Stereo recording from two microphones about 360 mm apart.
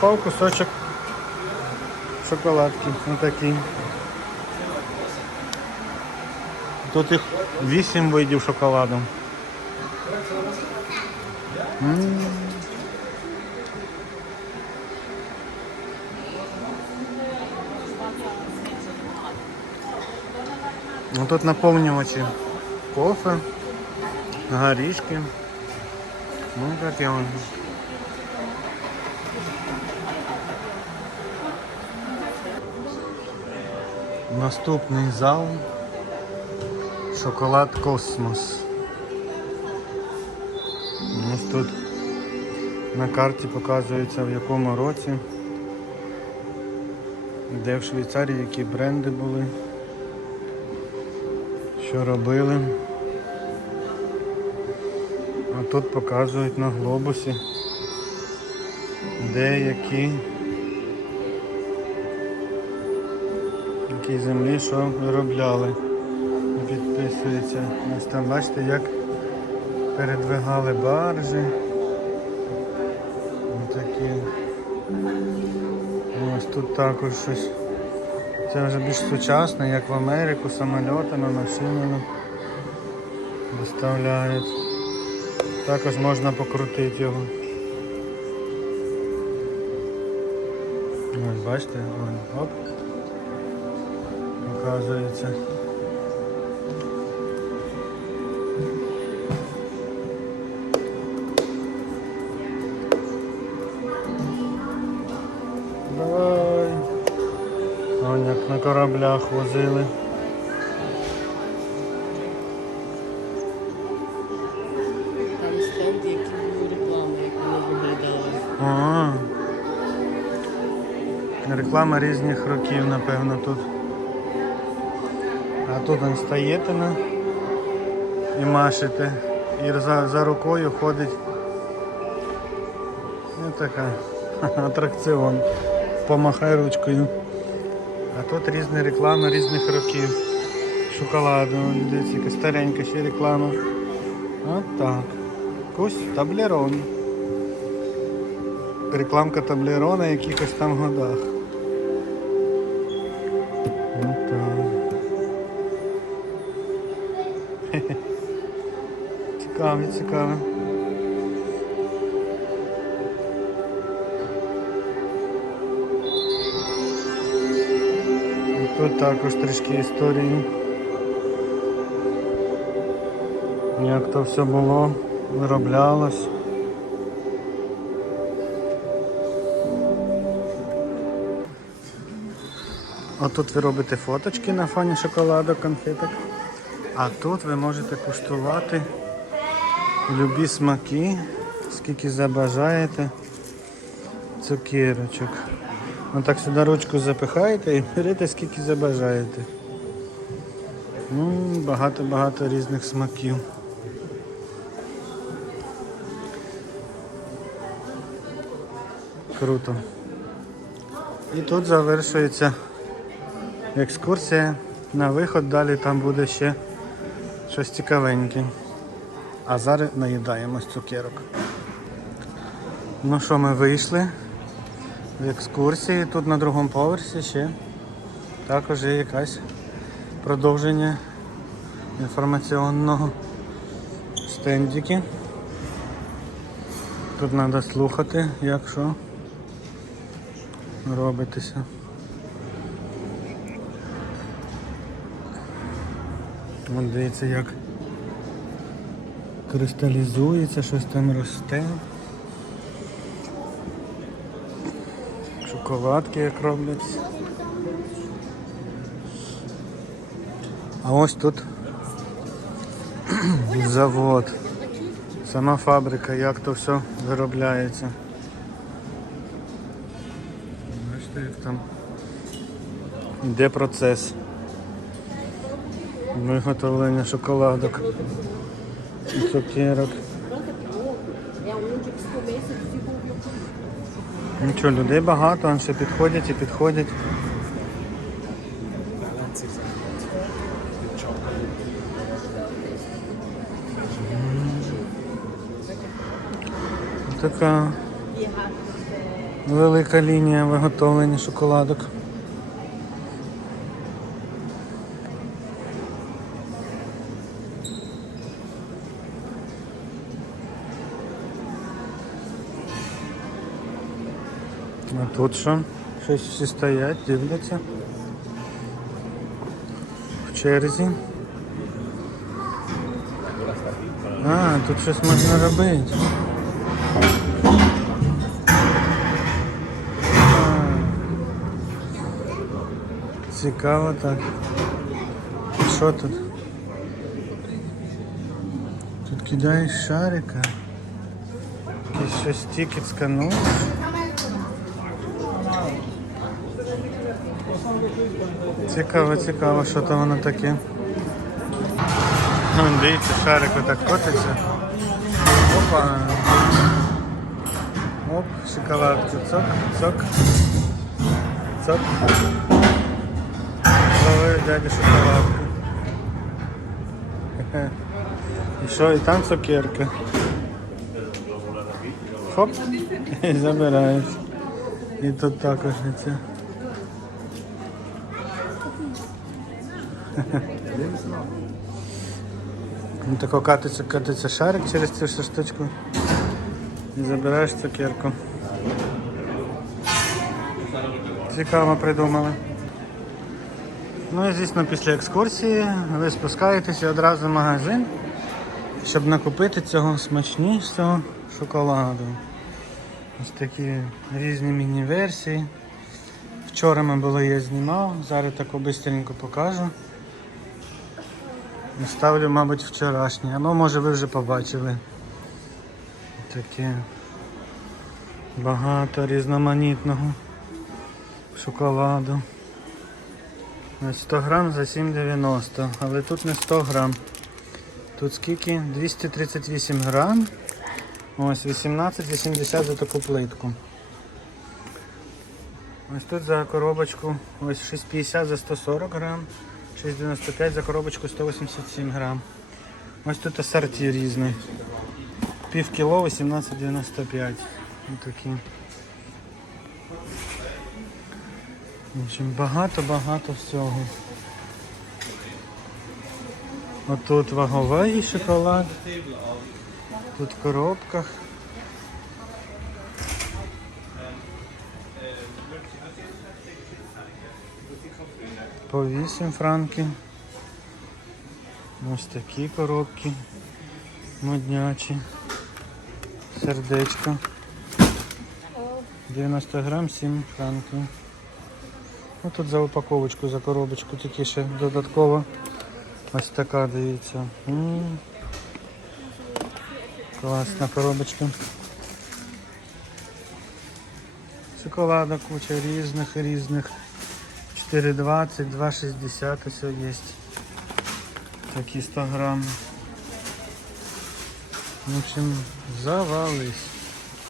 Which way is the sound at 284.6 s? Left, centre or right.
Centre.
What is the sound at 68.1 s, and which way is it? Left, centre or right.
A man's voice, centre.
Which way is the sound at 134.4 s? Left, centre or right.
Centre.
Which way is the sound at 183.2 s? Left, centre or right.
Centre.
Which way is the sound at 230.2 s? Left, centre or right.
Centre.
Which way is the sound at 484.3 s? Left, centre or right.
Centre.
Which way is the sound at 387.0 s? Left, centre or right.
Centre.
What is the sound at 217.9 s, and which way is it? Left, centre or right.
A man's voice, centre.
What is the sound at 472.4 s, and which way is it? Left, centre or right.
Speech, centre.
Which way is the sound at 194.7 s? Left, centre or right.
Centre.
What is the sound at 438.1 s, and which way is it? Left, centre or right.
Speech, centre.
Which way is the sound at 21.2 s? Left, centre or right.
Centre.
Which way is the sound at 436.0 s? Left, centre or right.
Centre.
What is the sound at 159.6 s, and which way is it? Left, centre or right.
Music, centre.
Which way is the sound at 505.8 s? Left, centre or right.
Centre.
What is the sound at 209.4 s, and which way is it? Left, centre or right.
A man's voice, centre.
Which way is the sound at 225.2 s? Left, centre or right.
Centre.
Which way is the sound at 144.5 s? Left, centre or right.
Centre.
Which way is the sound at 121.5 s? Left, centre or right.
Centre.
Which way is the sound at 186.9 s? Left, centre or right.
Centre.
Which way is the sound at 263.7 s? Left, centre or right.
Centre.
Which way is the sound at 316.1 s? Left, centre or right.
Centre.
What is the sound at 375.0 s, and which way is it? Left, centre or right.
Speech, centre.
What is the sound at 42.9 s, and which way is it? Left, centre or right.
A man's voice, centre.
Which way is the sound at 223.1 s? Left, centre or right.
Centre.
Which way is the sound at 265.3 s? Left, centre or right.
Centre.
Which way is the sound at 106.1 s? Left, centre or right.
Centre.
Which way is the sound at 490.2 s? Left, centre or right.
Centre.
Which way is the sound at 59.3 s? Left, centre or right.
Centre.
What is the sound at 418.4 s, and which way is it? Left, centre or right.
Speech, centre.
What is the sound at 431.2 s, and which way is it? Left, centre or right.
Speech, centre.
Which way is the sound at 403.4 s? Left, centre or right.
Centre.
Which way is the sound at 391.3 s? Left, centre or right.
Centre.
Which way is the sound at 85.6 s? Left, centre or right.
Centre.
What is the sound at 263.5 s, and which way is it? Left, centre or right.
Speech, right.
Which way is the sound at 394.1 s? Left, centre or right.
Centre.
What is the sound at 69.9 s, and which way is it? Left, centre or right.
A man's voice, centre.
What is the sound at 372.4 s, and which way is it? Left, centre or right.
A man's voice, centre.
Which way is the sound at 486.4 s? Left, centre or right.
Centre.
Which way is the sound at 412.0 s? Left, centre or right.
Centre.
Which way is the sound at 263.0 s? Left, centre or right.
Centre.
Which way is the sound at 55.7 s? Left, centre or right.
Centre.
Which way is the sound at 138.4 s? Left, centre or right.
Centre.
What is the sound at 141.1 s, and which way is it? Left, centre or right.
Speech, centre.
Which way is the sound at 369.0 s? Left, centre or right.
Centre.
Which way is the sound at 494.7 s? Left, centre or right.
Centre.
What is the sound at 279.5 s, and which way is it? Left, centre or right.
Speech, centre.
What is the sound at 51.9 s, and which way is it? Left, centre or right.
A man's voice, centre.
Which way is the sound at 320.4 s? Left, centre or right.
Centre.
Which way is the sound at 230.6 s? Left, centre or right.
Centre.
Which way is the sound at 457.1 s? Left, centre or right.
Centre.